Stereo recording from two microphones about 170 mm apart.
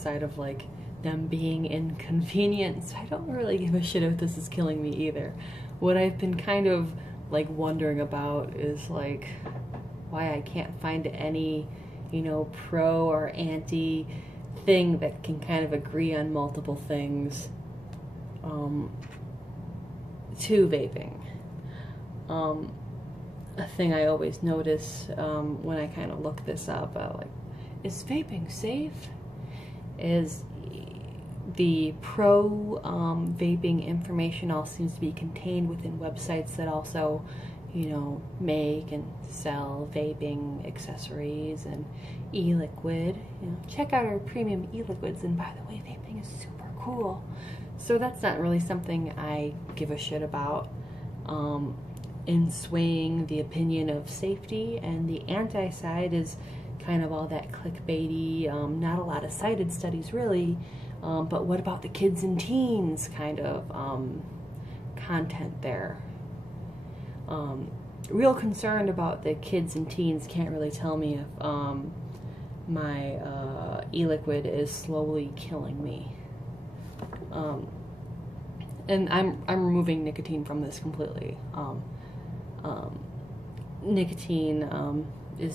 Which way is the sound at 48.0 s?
5° right (ahead or behind).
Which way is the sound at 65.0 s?
5° right (ahead or behind).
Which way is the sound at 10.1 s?
5° right (ahead or behind).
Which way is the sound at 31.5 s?
5° right (ahead or behind).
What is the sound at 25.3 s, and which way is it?
Speech, centre (ahead or behind).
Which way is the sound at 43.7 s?
5° right (ahead or behind).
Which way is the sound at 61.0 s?
5° right (ahead or behind).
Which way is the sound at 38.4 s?
5° right (ahead or behind).